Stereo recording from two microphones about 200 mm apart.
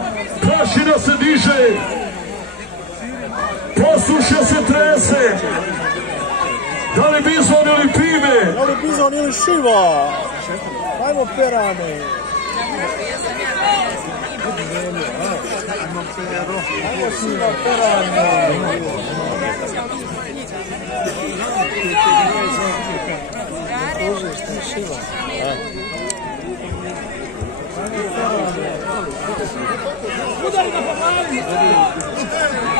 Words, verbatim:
Prašina se diže, posluša se trese. Da li bizon ili pime? Da li bizon ili šiva? Ajmo perane. Ajmo šiva perane. Šiva. Udari na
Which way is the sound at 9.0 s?
40° left (ahead or behind).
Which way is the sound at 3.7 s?
60° right (ahead or behind).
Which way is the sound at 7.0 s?
60° right (ahead or behind).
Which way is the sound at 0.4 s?
60° right (ahead or behind).